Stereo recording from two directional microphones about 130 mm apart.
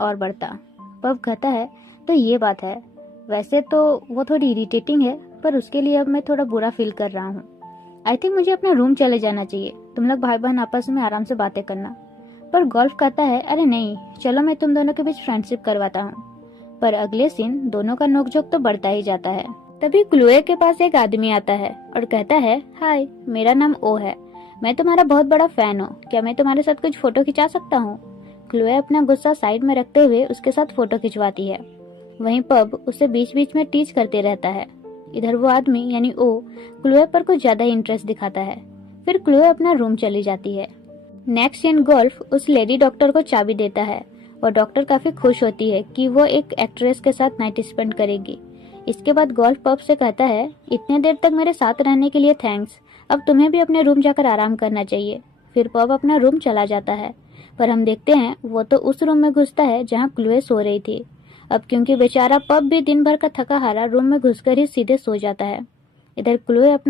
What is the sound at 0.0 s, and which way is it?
A woman's voice, 25° left (ahead or behind).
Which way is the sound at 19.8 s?
45° left (ahead or behind).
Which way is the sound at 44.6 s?
35° left (ahead or behind).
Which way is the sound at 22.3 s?
45° left (ahead or behind).